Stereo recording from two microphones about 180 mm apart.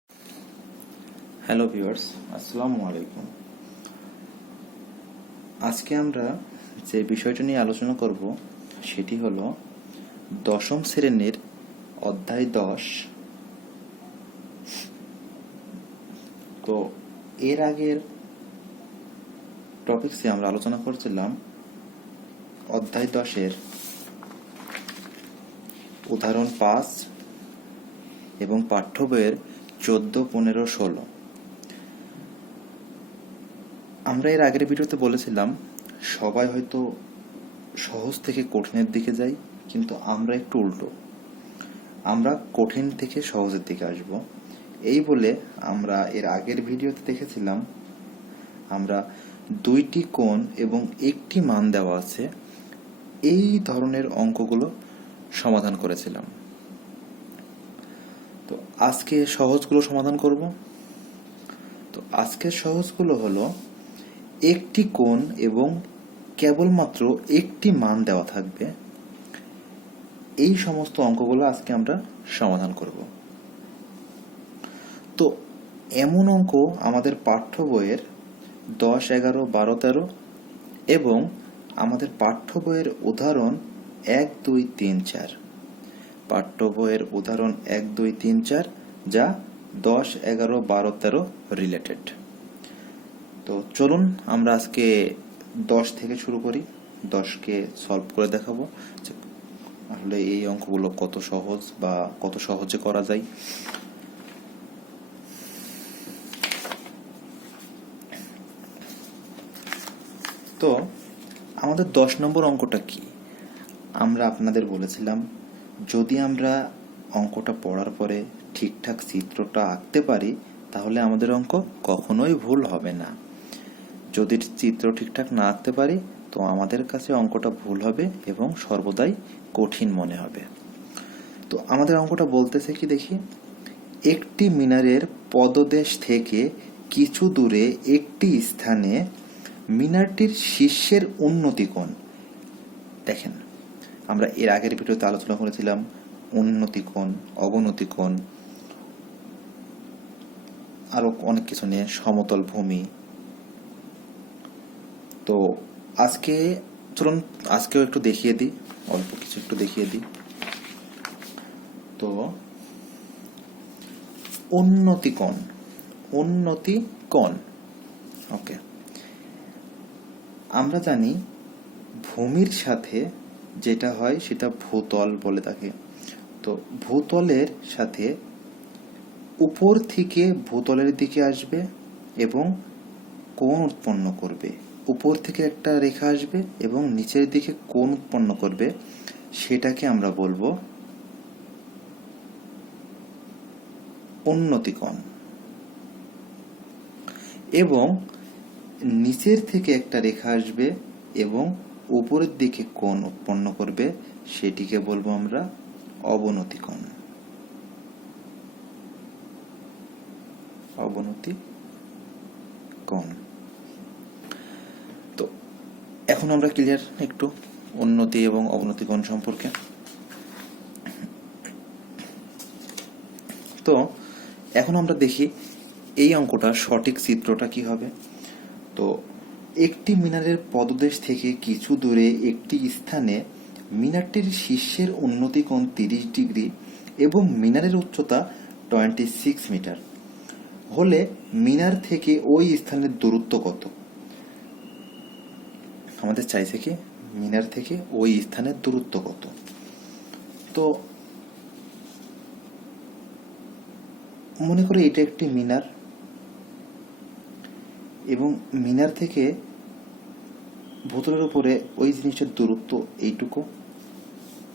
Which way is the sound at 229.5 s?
50° right (ahead or behind).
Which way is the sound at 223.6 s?
55° right (ahead or behind).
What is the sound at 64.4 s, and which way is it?
Speech, 55° right (ahead or behind).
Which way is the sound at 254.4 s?
45° right (ahead or behind).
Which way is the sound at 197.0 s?
55° right (ahead or behind).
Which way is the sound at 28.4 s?
55° right (ahead or behind).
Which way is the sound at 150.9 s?
45° right (ahead or behind).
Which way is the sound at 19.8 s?
45° right (ahead or behind).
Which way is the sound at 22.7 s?
50° right (ahead or behind).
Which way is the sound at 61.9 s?
55° right (ahead or behind).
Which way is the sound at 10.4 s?
50° right (ahead or behind).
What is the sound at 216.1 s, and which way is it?
Speech, 55° right (ahead or behind).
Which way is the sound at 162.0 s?
45° right (ahead or behind).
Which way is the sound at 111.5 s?
50° right (ahead or behind).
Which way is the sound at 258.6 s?
45° right (ahead or behind).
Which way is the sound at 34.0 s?
50° right (ahead or behind).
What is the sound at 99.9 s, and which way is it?
Speech, 50° right (ahead or behind).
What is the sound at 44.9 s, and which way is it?
Speech, 55° right (ahead or behind).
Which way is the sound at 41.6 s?
50° right (ahead or behind).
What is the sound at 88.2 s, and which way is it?
Speech, 60° right (ahead or behind).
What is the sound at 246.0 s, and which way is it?
Speech, 50° right (ahead or behind).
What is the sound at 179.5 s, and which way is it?
Speech, 55° right (ahead or behind).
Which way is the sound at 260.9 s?
45° right (ahead or behind).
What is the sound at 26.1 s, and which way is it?
Speech, 50° right (ahead or behind).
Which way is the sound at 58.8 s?
55° right (ahead or behind).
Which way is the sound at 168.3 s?
55° right (ahead or behind).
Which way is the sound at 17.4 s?
50° right (ahead or behind).